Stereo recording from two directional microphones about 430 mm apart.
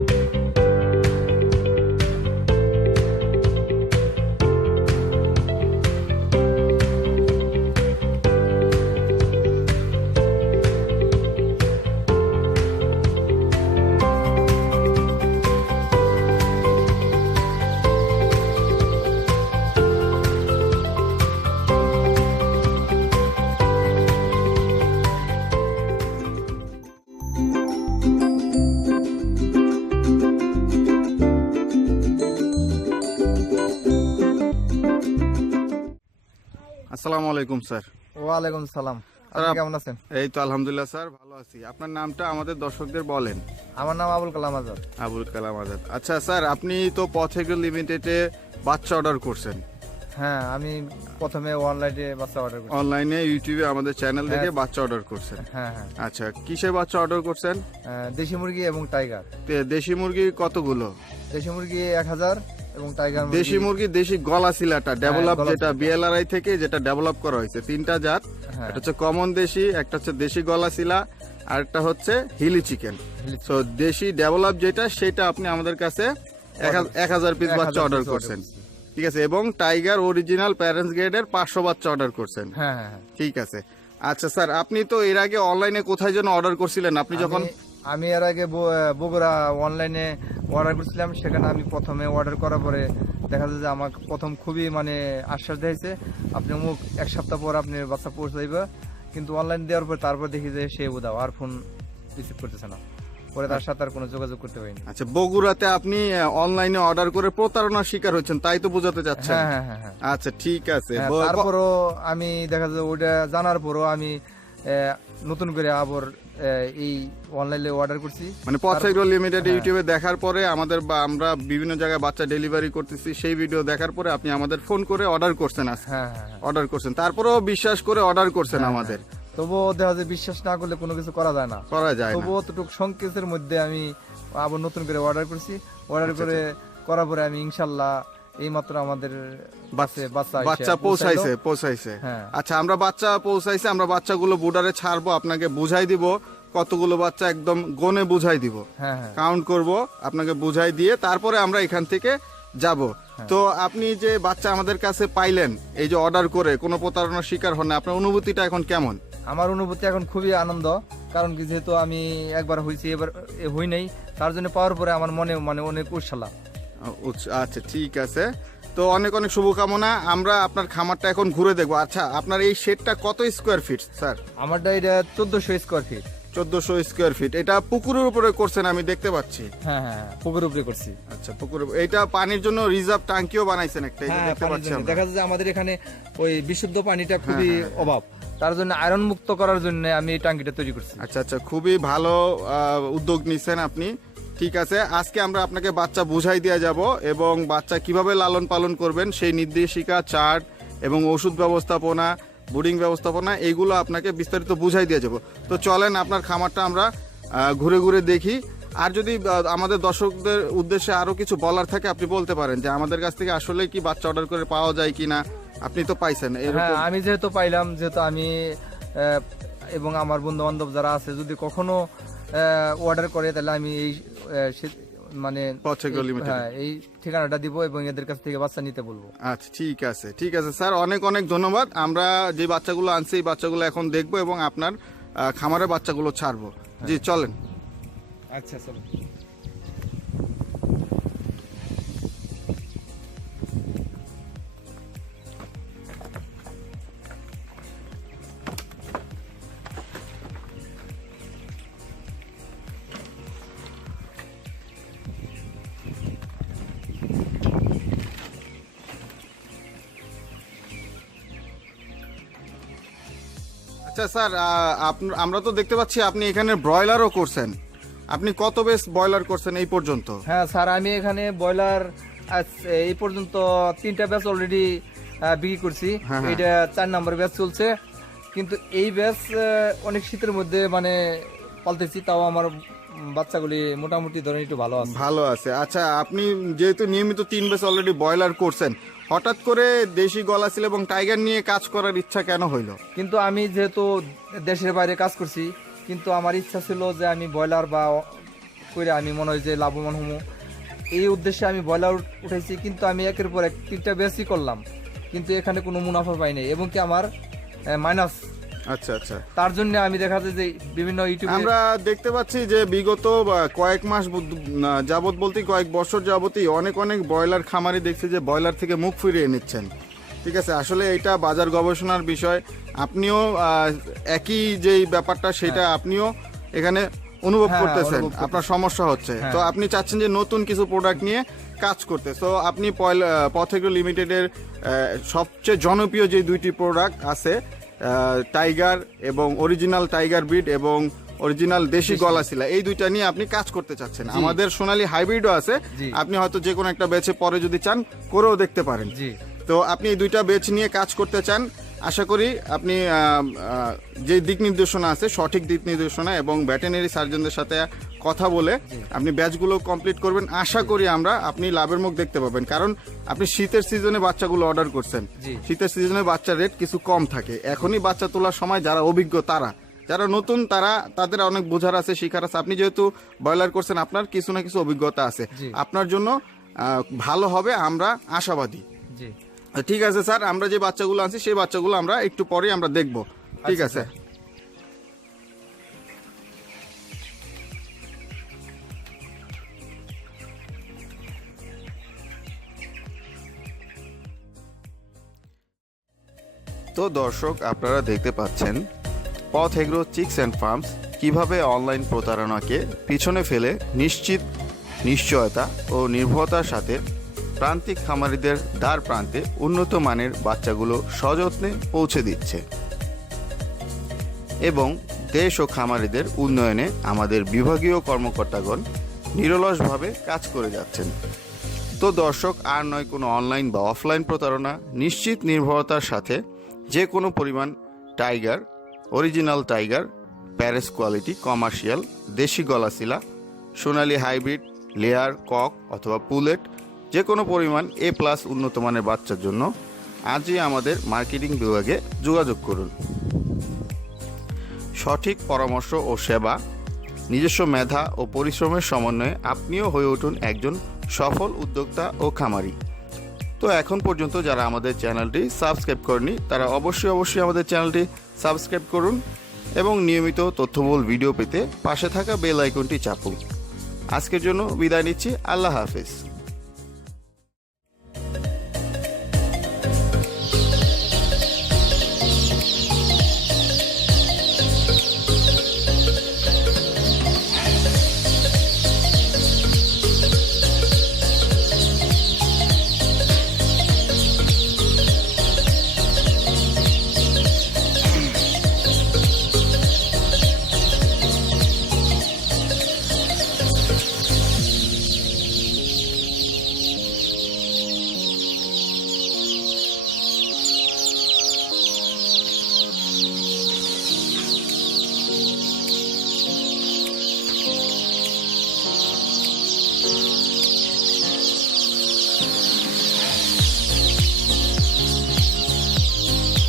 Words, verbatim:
আসসালামু আলাইকুম স্যার। ওয়ালাইকুম সালাম। আপনি কেমন আছেন? এই তো আলহামদুলিল্লাহ স্যার, ভালো আছি। আপনার নামটা আমাদের দর্শকদের বলেন। আমার নাম আবুল কালাম আজাদ। আবুল কালাম আজাদ। আচ্ছা স্যার, আপনি তো পথ এগ্রো লিমিটেডে বাচ্চা অর্ডার করছেন? হ্যাঁ, আমি প্রথমে অনলাইনে বাচ্চা অর্ডার করছি। অনলাইনে ইউটিউবে আমাদের চ্যানেল থেকে বাচ্চা অর্ডার করছেন? হ্যাঁ হ্যাঁ। আচ্ছা, কিসের বাচ্চা অর্ডার করছেন? দেশি মুরগি এবং টাইগার। দেশি মুরগি কতগুলো? দেশি মুরগি এক হাজার এবং টাইগার দেশি মুরগি দেশি গলা সিলাটা ডেভেলপ, যেটা বিএলআরআই থেকে যেটা ডেভেলপ করা হয়েছে, তিনটা জাত। একটা হচ্ছে কমন দেশি, একটা হচ্ছে দেশি গলা সিলা, আর একটা হচ্ছে হিলি চিকেন। সো দেশি ডেভেলপ যেটা, সেটা আপনি আমাদের কাছে এক হাজার পিস বাচ্চা অর্ডার করছেন, ঠিক আছে। এবং টাইগার অরিজিনাল প্যারেন্টস গ্রেডের পাঁচশো বাচ্চা অর্ডার করছেন। হ্যাঁ হ্যাঁ, ঠিক আছে। আচ্ছা স্যার, আপনি তো এর আগে অনলাইনে কোথায় যেন অর্ডার করছিলেন? আপনি যখন আমি এর আগে বগুড়া অনলাইনে অর্ডার করছিলাম, সেখানে আমি প্রথমে অর্ডার করার পরে দেখা যায় যে আমার প্রথম খুবই মানে আশ্বাস দিয়েছে, আপনি অমুক এক সপ্তাহ পর আপনি বাচ্চা পৌঁছে যাইবে। কিন্তু অনলাইন দেওয়ার পর তারপর দেখি যে সে উদাও, আর ফোন রিসিভ করতেছে না, পরে তার সাথে আর কোনো যোগাযোগ করতে পারিনি। আচ্ছা, বগুড়াতে আপনি অনলাইনে অর্ডার করে প্রতারণার শিকার হচ্ছেন, তাই তো বোঝাতে চাচ্ছেন? হ্যাঁ হ্যাঁ হ্যাঁ। আচ্ছা, ঠিক আছে। তারপরও আমি দেখা যায় ওইটা জানার পরও আমি নতুন করে আবার এই অনলাইনে অর্ডার করছি। মানে পথ এগ্রো লিমিটেড ইউটিউবে দেখার পরে আমাদের বা আমরা বিভিন্ন জায়গায় বাচ্চা ডেলিভারি করতেছি, সেই ভিডিও দেখার পরে আপনি আমাদের ফোন করে অর্ডার করছেন। হ্যাঁ অর্ডার করছেন, তারপরেও বিশ্বাস করে অর্ডার করছেন আমাদের। তবুও দেখা যায় বিশ্বাস না করলে কোনো কিছু করা যায় না, করা যায় না। তবুও অতটুকু সংকেতের মধ্যে আমি আবার নতুন করে অর্ডার করছি। অর্ডার করে করার পরে আমি ইনশাল্লাহ এই মাত্র আমাদের বাচ্চা পৌঁছাইছে পৌঁছাইছে আচ্ছা, আমরা বাচ্চা পৌঁছাইছে, আমরা বাচ্চাগুলো বোর্ডারে ছাড়বো, আপনাকে বুঝাই দিব কতগুলো বাচ্চা, একদম গনে বুঝাই দিব, কাউন্ট করব, আপনাকে বুঝাই দিয়ে তারপরে আমরা এখান থেকে যাব। তো আপনি যে বাচ্চা আমাদের কাছে পাইলেন, এই যে অর্ডার করে কোনো প্রতারণার শিকার হন না, আপনার অনুভূতিটা এখন কেমন? আমার অনুভূতি এখন খুবই আনন্দ, কারণ কি যেহেতু আমি একবার হয়েছি, এবার হই নাই, তার জন্য পাওয়ার পরে আমার মনে মানে অনেক উৎসাহ। আচ্ছা, ঠিক আছে। তো অনেক অনেক শুভকামনা। আমরা আপনার খামারটা এখন ঘুরে দেখবো। আচ্ছা, আপনার এই শেডটা কত স্কোয়ার ফিট স্যার? আমারটা এটা চোদ্দশো স্কোয়ার ফিট। চোদ্দশো স্কোয়ার ফিট। এটা পুকুরের উপরে করছেন আমি দেখতে পাচ্ছি। হ্যাঁ হ্যাঁ, পুকুরের উপরে করছি। আচ্ছা, পুকুরের। এটা পানির জন্য রিজার্ভ ট্যাঙ্কিও বানাইছেন একটা, দেখতে পাচ্ছি। দেখা যাচ্ছে আমাদের এখানে ওই বিশুদ্ধ পানিটা খুবই অভাব, তার জন্য আয়রন মুক্ত করার জন্য আমি এই ট্যাঙ্কিটা তৈরি করছি। আচ্ছা আচ্ছা, খুবই ভালো উদ্যোগ নিচ্ছেন আপনি। ঠিক আছে, আজকে আমরা আপনাকে বাচ্চা বুঝাই দিয়ে যাব এবং বাচ্চা কিভাবে লালন পালন করবেন সেই নির্দেশিকা, চার্ট এবং ওষুধ ব্যবস্থাপনা, বোর্ডিং ব্যবস্থাপনা, এইগুলো আপনাকে বিস্তারিত বুঝাই দিয়ে যাব। তো চলেন আপনার খামারটা আমরা ঘুরে ঘুরে দেখি। আর যদি আমাদের দর্শকদের উদ্দেশ্যে আরো কিছু বলার থাকে আপনি বলতে পারেন, যে আমাদের কাছ থেকে আসলে কি বাচ্চা অর্ডার করে পাওয়া যায় কিনা। আপনি তো পাইছেন। হ্যাঁ, আমি যেহেতু পাইলাম, যেহেতু আমি এবং আমার বন্ধু বান্ধব যারা আছে যদি কখনো অর্ডার করে, তাহলে আমি এই মানে এই ঠিকানাটা দিব এবং এদের কাছ থেকে বাচ্চা নিতে বলবো। আচ্ছা, ঠিক আছে ঠিক আছে স্যার, অনেক অনেক ধন্যবাদ। আমরা যে বাচ্চাগুলো আনছি এই বাচ্চাগুলো এখন দেখবো এবং আপনার খামারে বাচ্চাগুলো ছাড়বো। জি চলেন। আচ্ছা চলো। আচ্ছা স্যার, আমরা তো দেখতে পাচ্ছি আপনি এখানে ব্রয়লারও করছেন। আপনি কত বেশ ব্রয়লার করছেন এই পর্যন্ত? হ্যাঁ স্যার, আমি এখানে ব্রয়লার এই পর্যন্ত তিনটা ব্যাচ অলরেডি বিক্রি করছি। এটা চার নম্বর ব্যাচ চলছে, কিন্তু এই ব্যাচ অনেক শীতের মধ্যে মানে পালতেছি, তাও আমার বাচ্চাগুলি মোটামুটি ধরেন একটু ভালো আছে। ভালো আছে। আচ্ছা, আপনি যেহেতু নিয়মিত তিন ব্যাচ অলরেডি ব্রয়লার করছেন, হঠাৎ করে দেশি গলাচিল এবং টাইগার নিয়ে কাজ করার ইচ্ছা কেন হইলো? কিন্তু আমি যেহেতু দেশের বাইরে কাজ করছি, কিন্তু আমার ইচ্ছা ছিল যে আমি ব্রয়লার বা করে আমি মনে হয় যে লাভবান হবো, এই উদ্দেশ্যে আমি ব্রয়লার উঠেছি। কিন্তু আমি একের পর এক তিনটা বেশি করলাম, কিন্তু এখানে কোনো মুনাফা পাইনি এবং কি আমার মাইনাস। আচ্ছা আচ্ছা, তার জন্য আমি দেখা যায় যে বিভিন্ন ইউটিউবে আমরা দেখতে পাচ্ছি যে বিগত কয়েক মাস যাবত বলতে কয়েক বছর যাবতই অনেক অনেক ব্রয়লার খামারি দেখছি যে ব্রয়লার থেকে মুখ ফিরিয়ে নিচ্ছেন। ঠিক আছে, আসলে এটা বাজার গবেষণার বিষয়। আপনিও একই যে ব্যাপারটা সেটা আপনিও এখানে অনুভব করতেছেন, আপনার সমস্যা হচ্ছে। তো আপনি চাচ্ছেন যে নতুন কিছু প্রোডাক্ট নিয়ে কাজ করতে। তো আপনি পথেগ্রো লিমিটেডের সবচেয়ে জনপ্রিয় যে দুইটি প্রোডাক্ট আছে, টাইগার এবং অরিজিনাল টাইগার ব্রিড এবং অরিজিনাল দেশি গলাচিলা, এই দুইটা নিয়ে আপনি কাজ করতে চাচ্ছেন। আমাদের সোনালী হাইব্রিডও আছে, আপনি হয়তো যে কোনো একটা বেচে পরে যদি চান করেও দেখতে পারেন। তো আপনি এই দুইটা বেচ নিয়ে কাজ করতে চান, আশা করি আপনি যে দিক নির্দেশনা আছে সঠিক দিক নির্দেশনা এবং ভেটেরিনারি সার্জনদের সাথে কথা বলে আপনি ব্যাচগুলো কমপ্লিট করবেন। আশা করি আমরা আপনি লাভের মুখ দেখতে পাবেন, কারণ আপনি শীতের সিজনে বাচ্চাগুলো অর্ডার করছেন। শীতের সিজনে বাচ্চার রেট কিছু কম থাকে। এখনই বাচ্চা তোলার সময় যারা অভিজ্ঞ তারা, যারা নতুন তারা তাদের অনেক বোঝার আছে, শিখার আছে। আপনি যেহেতু ব্রয়লার করছেন, আপনার কিছু না কিছু অভিজ্ঞতা আছে, আপনার জন্য ভালো হবে, আমরা আশাবাদী। ঠিক আছে স্যার, আমরা যে বাচ্চাগুলো আনছি সেই বাচ্চাগুলো আমরা একটু পরে আমরা দেখব। ঠিক আছে। তো দর্শক, আপনারা দেখতে পাচ্ছেন পথেগ্রো চিকস অ্যান্ড ফার্মস কিভাবে অনলাইন প্রতারণাকে পিছনে ফেলে নিশ্চিত নিশ্চয়তা ও নির্ভরতার সাথে প্রান্তিক খামারিদের দ্বার প্রান্তে উন্নত মানের বাচ্চাগুলো সযত্নে পৌঁছে দিচ্ছে এবং দেশ ও খামারিদের উন্নয়নে আমাদের বিভাগীয় কর্মকর্তাগণ নিরলসভাবে কাজ করে যাচ্ছেন। তো দর্শক, আর নয় কোনো অনলাইন বা অফলাইন প্রতারণা, নিশ্চিত নির্ভরতার সাথে যে কোনো পরিমাণ tiger, original tiger, প্যারেস quality, commercial, দেশি গলাচিলা, সোনালী হাইব্রিড, লেয়ার, কক অথবা পুলেট, যে কোনো পরিমাণ এ প্লাস উন্নত মানের বাচ্চার জন্য আজই আমাদের মার্কেটিং বিভাগে যোগাযোগ করুন। সঠিক পরামর্শ ও সেবা, নিজস্ব মেধা ও পরিশ্রমের সমন্বয়ে আপনিও হয়ে উঠুন একজন সফল উদ্যোক্তা ও খামারি। তো এখন পর্যন্ত যারা আমাদের চ্যানেলটি সাবস্ক্রাইব করেনি তারা অবশ্যই অবশ্যই আমাদের চ্যানেলটি সাবস্ক্রাইব করুন এবং নিয়মিত তথ্যবহুল ভিডিও পেতে পাশে থাকা বেল আইকনটি চাপুন। আজকের জন্য বিদায় নিচ্ছি, আল্লাহ হাফেজ।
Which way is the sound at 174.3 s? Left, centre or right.
Centre.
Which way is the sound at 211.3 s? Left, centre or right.
Centre.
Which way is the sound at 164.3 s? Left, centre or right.
Centre.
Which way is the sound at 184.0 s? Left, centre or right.
Centre.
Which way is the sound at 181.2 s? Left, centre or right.
Centre.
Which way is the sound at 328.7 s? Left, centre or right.
Centre.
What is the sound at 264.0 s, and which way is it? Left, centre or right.
Speech, centre.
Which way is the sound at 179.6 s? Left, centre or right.
Centre.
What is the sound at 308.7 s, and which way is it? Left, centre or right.
Speech, centre.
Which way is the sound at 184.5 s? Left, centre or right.
Centre.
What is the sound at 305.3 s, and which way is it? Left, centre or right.
A man's voice, centre.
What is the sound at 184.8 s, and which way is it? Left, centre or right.
Speech, centre.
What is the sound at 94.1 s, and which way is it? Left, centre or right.
Speech, centre.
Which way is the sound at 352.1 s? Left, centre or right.
Centre.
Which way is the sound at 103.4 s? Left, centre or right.
Centre.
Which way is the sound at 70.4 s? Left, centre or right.
Centre.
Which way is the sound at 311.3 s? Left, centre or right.
Centre.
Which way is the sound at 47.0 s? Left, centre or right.
Centre.